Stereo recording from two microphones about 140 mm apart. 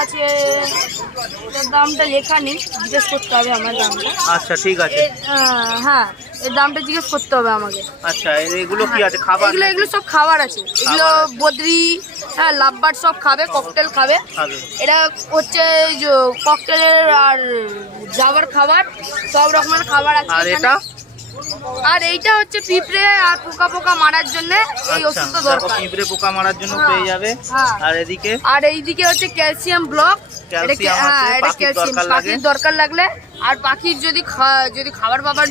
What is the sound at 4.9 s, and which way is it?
Speech, 35° right (ahead or behind).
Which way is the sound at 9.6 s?
15° right (ahead or behind).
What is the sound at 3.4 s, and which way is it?
Speech, 45° right (ahead or behind).